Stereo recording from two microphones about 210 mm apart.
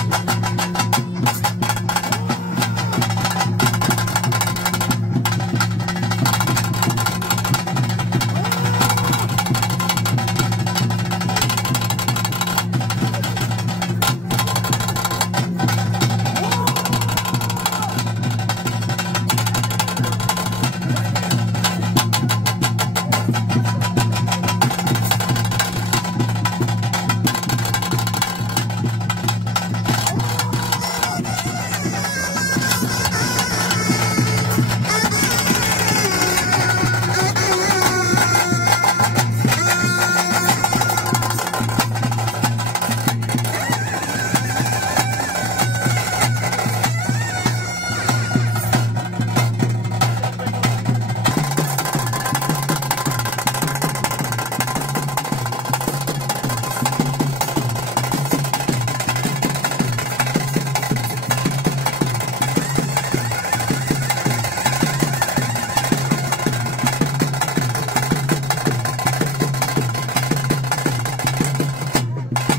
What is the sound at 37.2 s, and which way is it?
Music, 50° left (ahead or behind).